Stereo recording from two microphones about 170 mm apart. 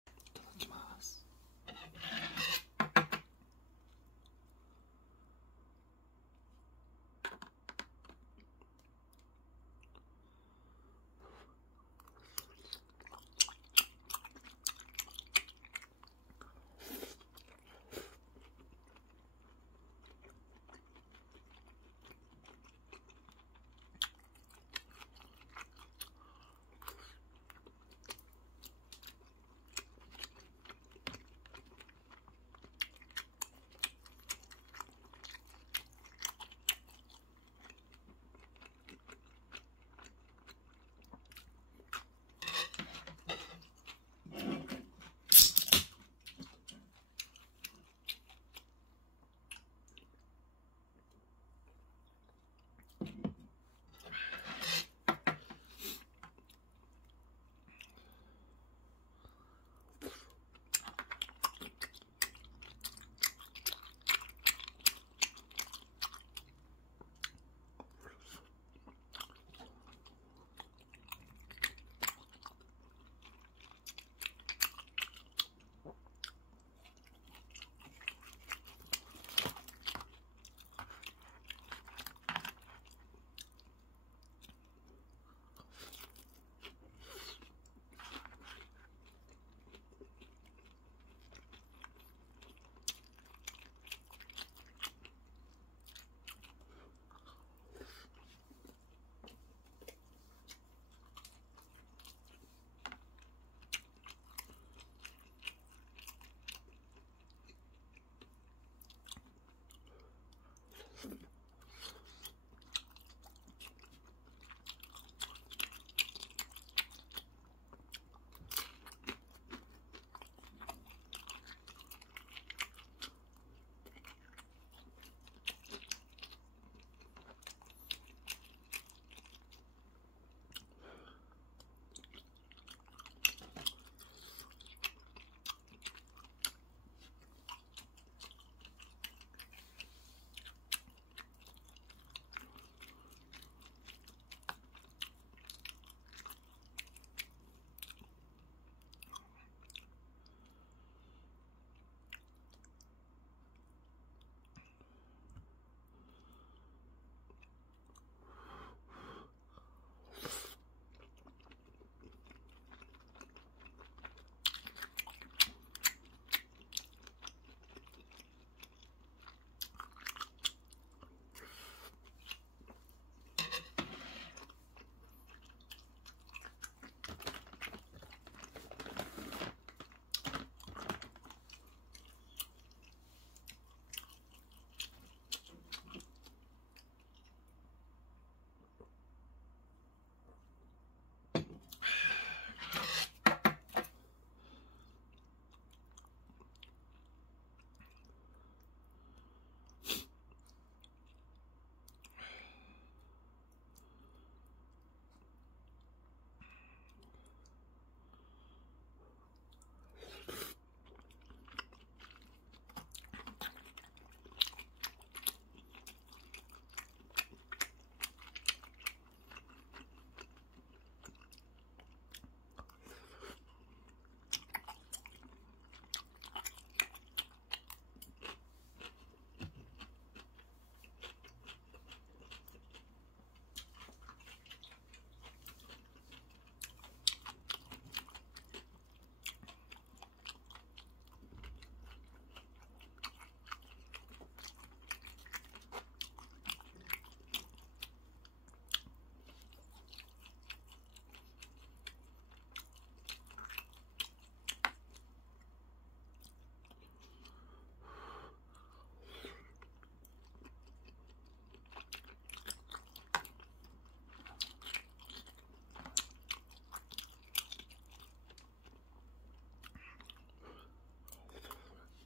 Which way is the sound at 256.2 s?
40° left (ahead or behind).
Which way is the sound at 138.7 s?
40° left (ahead or behind).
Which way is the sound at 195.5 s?
40° left (ahead or behind).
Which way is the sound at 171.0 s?
5° left (ahead or behind).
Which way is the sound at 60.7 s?
30° left (ahead or behind).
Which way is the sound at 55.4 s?
40° left (ahead or behind).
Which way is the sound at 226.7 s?
30° left (ahead or behind).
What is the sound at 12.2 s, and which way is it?
Chewing, 15° left (ahead or behind).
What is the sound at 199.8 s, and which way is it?
Sneeze, 35° left (ahead or behind).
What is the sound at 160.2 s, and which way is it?
Sneeze, 5° left (ahead or behind).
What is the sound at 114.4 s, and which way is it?
Chewing, 30° left (ahead or behind).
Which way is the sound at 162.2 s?
25° left (ahead or behind).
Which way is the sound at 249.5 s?
30° left (ahead or behind).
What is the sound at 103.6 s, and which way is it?
Biting, 40° left (ahead or behind).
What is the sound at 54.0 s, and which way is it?
Vehicle, 40° left (ahead or behind).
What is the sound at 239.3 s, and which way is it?
Biting, 35° left (ahead or behind).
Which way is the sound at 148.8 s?
40° left (ahead or behind).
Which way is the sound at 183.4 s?
45° left (ahead or behind).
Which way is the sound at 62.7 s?
30° left (ahead or behind).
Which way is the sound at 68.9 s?
10° left (ahead or behind).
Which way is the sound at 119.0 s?
15° left (ahead or behind).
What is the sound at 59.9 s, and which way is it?
Sneeze, 5° left (ahead or behind).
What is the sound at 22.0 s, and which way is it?
Biting, 25° left (ahead or behind).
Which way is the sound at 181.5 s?
40° left (ahead or behind).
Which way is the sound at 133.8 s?
30° left (ahead or behind).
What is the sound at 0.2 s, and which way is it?
Whispering, 45° left (ahead or behind).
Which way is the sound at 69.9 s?
15° left (ahead or behind).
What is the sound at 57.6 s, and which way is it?
Biting, 40° left (ahead or behind).